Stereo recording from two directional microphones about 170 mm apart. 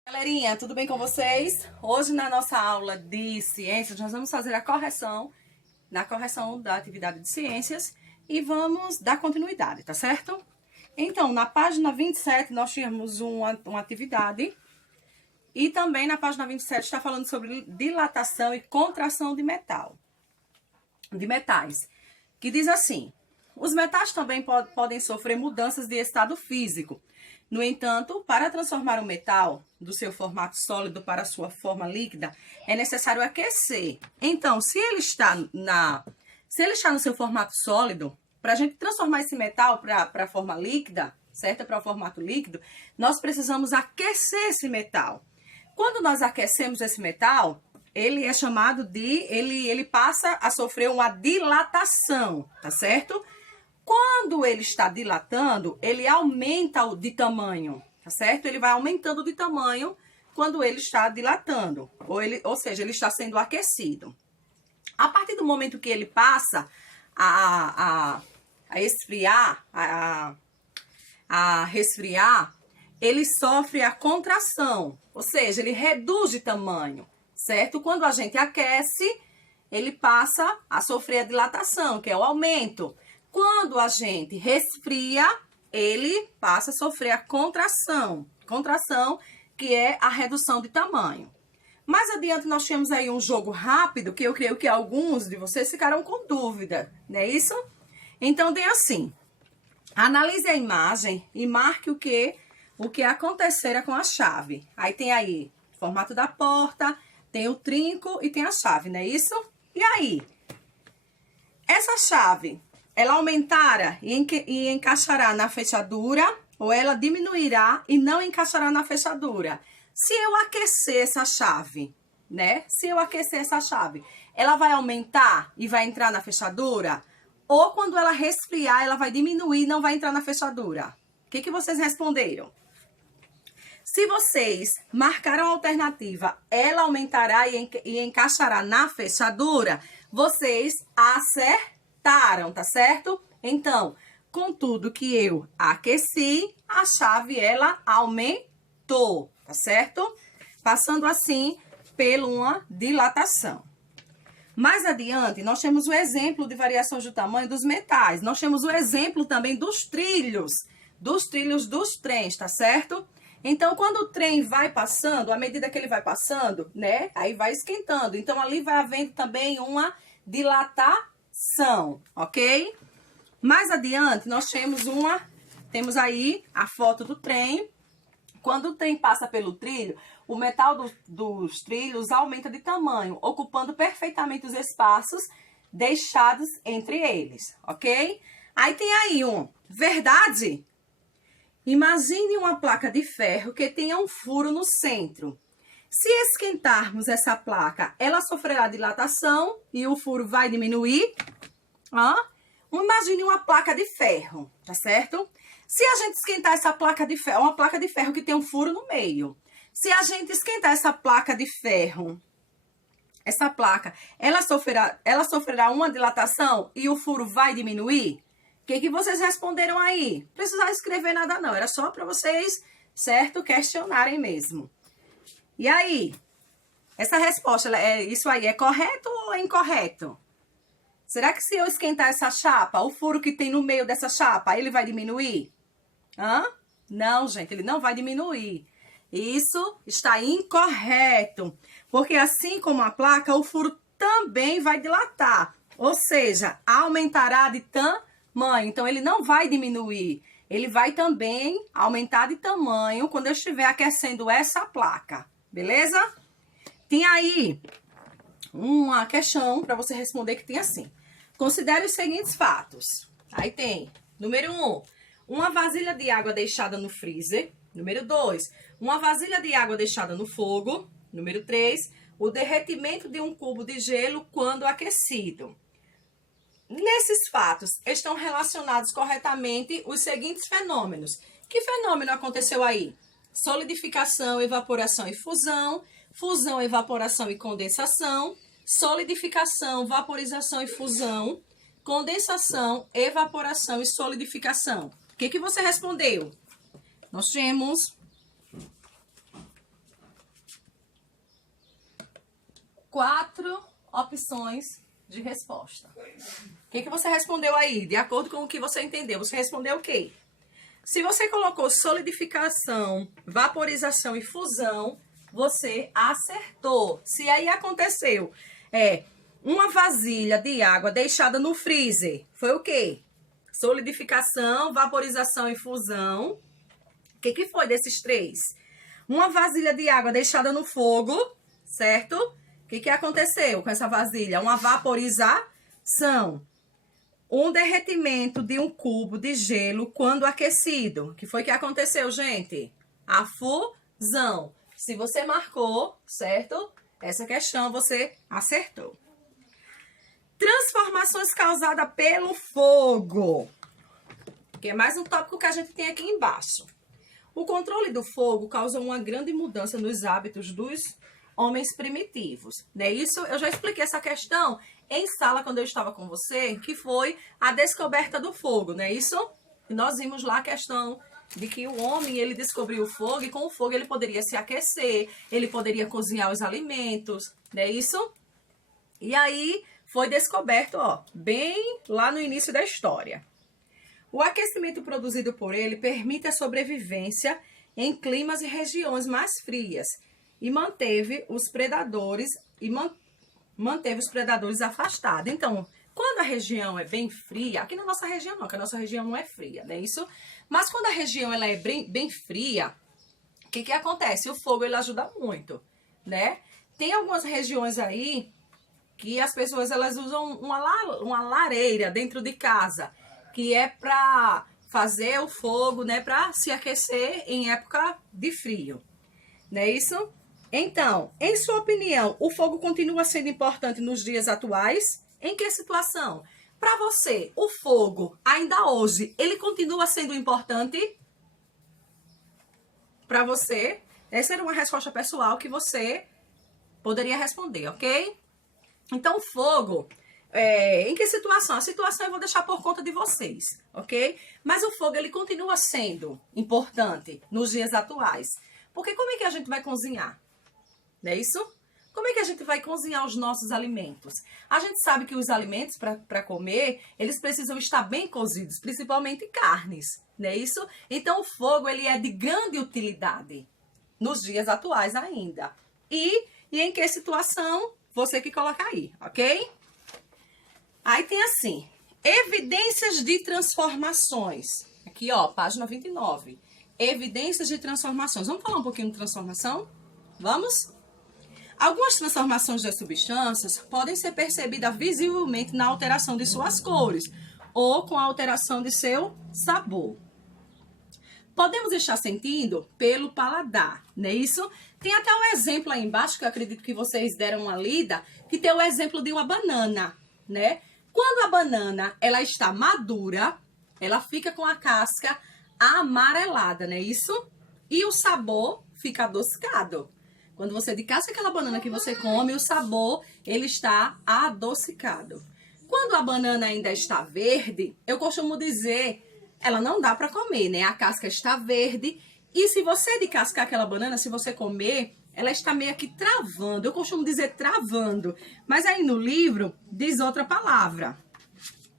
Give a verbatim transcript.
Galerinha, tudo bem com vocês? Hoje na nossa aula de ciências nós vamos fazer a correção, na correção da atividade de ciências e vamos dar continuidade, tá certo? Então, na página vinte e sete nós tínhamos uma, uma atividade e também na página vinte e sete está falando sobre dilatação e contração de metal, de metais, que diz assim: os metais também pod, podem sofrer mudanças de estado físico. No entanto, para transformar o metal do seu formato sólido para a sua forma líquida, é necessário aquecer. Então, se ele está, na, se ele está no seu formato sólido, para a gente transformar esse metal para a forma líquida, certo? Para o formato líquido, nós precisamos aquecer esse metal. Quando nós aquecemos esse metal, ele é chamado de, ele, ele passa a sofrer uma dilatação, tá certo? Quando ele está dilatando, ele aumenta de tamanho, tá certo? Ele vai aumentando de tamanho quando ele está dilatando, ou, ele, ou seja, ele está sendo aquecido. A partir do momento que ele passa a, a, a esfriar, a, a resfriar, ele sofre a contração, ou seja, ele reduz de tamanho, certo? Quando a gente aquece, ele passa a sofrer a dilatação, que é o aumento. Quando a gente resfria, ele passa a sofrer a contração, contração que é a redução de tamanho. Mais adiante nós tínhamos aí um jogo rápido, que eu creio que alguns de vocês ficaram com dúvida, não é isso? Então tem assim: analise a imagem e marque o que, o que acontecera com a chave. Aí tem aí o formato da porta, tem o trinco e tem a chave, não é isso? E aí, essa chave, ela aumentará e, enca e encaixará na fechadura, ou ela diminuirá e não encaixará na fechadura. Se eu aquecer essa chave, né? Se eu aquecer essa chave, ela vai aumentar e vai entrar na fechadura? Ou quando ela resfriar, ela vai diminuir e não vai entrar na fechadura? O que que vocês responderam? Se vocês marcaram a alternativa, ela aumentará e, enca e encaixará na fechadura, vocês acertaram. Tá certo? Então, com tudo que eu aqueci, a chave ela aumentou, tá certo? Passando assim por uma dilatação. Mais adiante, nós temos o exemplo de variações do tamanho dos metais. Nós temos o exemplo também dos trilhos, dos trilhos dos trens, tá certo? Então, quando o trem vai passando, à medida que ele vai passando, né, aí vai esquentando. Então, ali vai havendo também uma dilatação. São, ok? Mais adiante, nós temos uma, temos aí a foto do trem. Quando o trem passa pelo trilho, o metal do, dos trilhos aumenta de tamanho, ocupando perfeitamente os espaços deixados entre eles, ok? Aí tem aí um, verdade? Imagine uma placa de ferro que tenha um furo no centro. Se esquentarmos essa placa, ela sofrerá dilatação e o furo vai diminuir. Ah, imagine uma placa de ferro, tá certo? Se a gente esquentar essa placa de ferro, uma placa de ferro que tem um furo no meio. Se a gente esquentar essa placa de ferro, essa placa, ela sofrerá, ela sofrerá uma dilatação e o furo vai diminuir? O que que vocês responderam aí? Não precisa escrever nada não, era só para vocês, certo, questionarem mesmo. E aí, essa resposta, é, isso aí é correto ou é incorreto? Será que se eu esquentar essa chapa, o furo que tem no meio dessa chapa, ele vai diminuir? Hã? Não, gente, ele não vai diminuir. Isso está incorreto, porque assim como a placa, o furo também vai dilatar, ou seja, aumentará de tamanho. Então, ele não vai diminuir, ele vai também aumentar de tamanho quando eu estiver aquecendo essa placa. Beleza? Tem aí uma questão para você responder que tem assim: considere os seguintes fatos. Aí tem, número um, uma vasilha de água deixada no freezer. Número dois, uma vasilha de água deixada no fogo. Número três, o derretimento de um cubo de gelo quando aquecido. Nesses fatos, estão relacionados corretamente os seguintes fenômenos. Que fenômeno aconteceu aí? Solidificação, evaporação e fusão, fusão, evaporação e condensação, solidificação, vaporização e fusão, condensação, evaporação e solidificação. O que que você respondeu? Nós temos quatro opções de resposta. O que que você respondeu aí? De acordo com o que você entendeu, você respondeu o quê? Se você colocou solidificação, vaporização e fusão, você acertou. Se aí aconteceu, é, uma vasilha de água deixada no freezer, foi o quê? Solidificação, vaporização e fusão. O que que foi desses três? Uma vasilha de água deixada no fogo, certo? O que que aconteceu com essa vasilha? Uma vaporização. Um derretimento de um cubo de gelo quando aquecido. O que foi que aconteceu, gente? A fusão. Se você marcou, certo? Essa questão você acertou. Transformações causadas pelo fogo. Que é mais um tópico que a gente tem aqui embaixo. O controle do fogo causou uma grande mudança nos hábitos dos homens primitivos, né? Isso eu já expliquei essa questão em sala quando eu estava com você, que foi a descoberta do fogo, né? Isso nós vimos lá a questão de que o homem, ele descobriu o fogo e com o fogo ele poderia se aquecer, ele poderia cozinhar os alimentos, né? Isso? E aí foi descoberto, ó, bem lá no início da história. O aquecimento produzido por ele permite a sobrevivência em climas e regiões mais frias e manteve os predadores e man, manteve os predadores afastados. Então, quando a região é bem fria, aqui na nossa região não, que a nossa região não é fria, né? Isso? Mas quando a região ela é bem, bem fria, o que que acontece? O fogo ele ajuda muito, né? Tem algumas regiões aí que as pessoas elas usam uma, uma lareira dentro de casa, que é para fazer o fogo, né, para se aquecer em época de frio. Não é isso? Então, em sua opinião, o fogo continua sendo importante nos dias atuais? Em que situação? Para você, o fogo, ainda hoje, ele continua sendo importante? Para você? Essa era uma resposta pessoal que você poderia responder, ok? Então, o fogo... É, em que situação? A situação eu vou deixar por conta de vocês, ok? Mas o fogo, ele continua sendo importante nos dias atuais. Porque como é que a gente vai cozinhar? Não é isso? Como é que a gente vai cozinhar os nossos alimentos? A gente sabe que os alimentos para comer, eles precisam estar bem cozidos, principalmente carnes, não é isso? Então, o fogo, ele é de grande utilidade nos dias atuais ainda. E, e em que situação? Você que coloca aí, ok? Aí tem assim, evidências de transformações. Aqui, ó, página vinte e nove. Evidências de transformações. Vamos falar um pouquinho de transformação? Vamos? Algumas transformações das substâncias podem ser percebidas visivelmente na alteração de suas cores ou com a alteração de seu sabor. Podemos estar sentindo pelo paladar, não é isso? Tem até um exemplo aí embaixo, que eu acredito que vocês deram uma lida, que tem o exemplo de uma banana, né? Quando a banana, ela está madura, ela fica com a casca amarelada, não é isso? E o sabor fica adocicado. Quando você descasca aquela banana que você come, o sabor, ele está adocicado. Quando a banana ainda está verde, eu costumo dizer, ela não dá para comer, né? A casca está verde e se você descascar aquela banana, se você comer, ela está meio que travando. Eu costumo dizer travando, mas aí no livro diz outra palavra.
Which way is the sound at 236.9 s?
10° left (ahead or behind).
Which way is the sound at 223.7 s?
10° left (ahead or behind).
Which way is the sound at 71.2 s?
Centre (ahead or behind).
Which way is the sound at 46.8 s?
10° left (ahead or behind).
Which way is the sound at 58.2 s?
10° left (ahead or behind).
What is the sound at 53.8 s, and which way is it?
Speech, 10° left (ahead or behind).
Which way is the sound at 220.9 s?
5° right (ahead or behind).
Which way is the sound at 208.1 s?
15° left (ahead or behind).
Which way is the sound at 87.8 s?
Centre (ahead or behind).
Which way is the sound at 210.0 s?
5° left (ahead or behind).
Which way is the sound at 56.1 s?
25° left (ahead or behind).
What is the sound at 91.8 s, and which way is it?
Speech, 10° left (ahead or behind).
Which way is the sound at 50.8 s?
Centre (ahead or behind).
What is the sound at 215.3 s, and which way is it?
Speech, 5° left (ahead or behind).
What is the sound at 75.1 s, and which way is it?
Speech, 15° left (ahead or behind).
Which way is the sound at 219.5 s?
15° left (ahead or behind).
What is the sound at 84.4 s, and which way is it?
Speech, 20° left (ahead or behind).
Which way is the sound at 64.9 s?
10° left (ahead or behind).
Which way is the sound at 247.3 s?
10° left (ahead or behind).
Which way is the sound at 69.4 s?
15° left (ahead or behind).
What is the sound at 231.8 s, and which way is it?
Speech, 10° left (ahead or behind).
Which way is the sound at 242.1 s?
10° right (ahead or behind).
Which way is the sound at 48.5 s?
10° right (ahead or behind).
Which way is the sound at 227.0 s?
Centre (ahead or behind).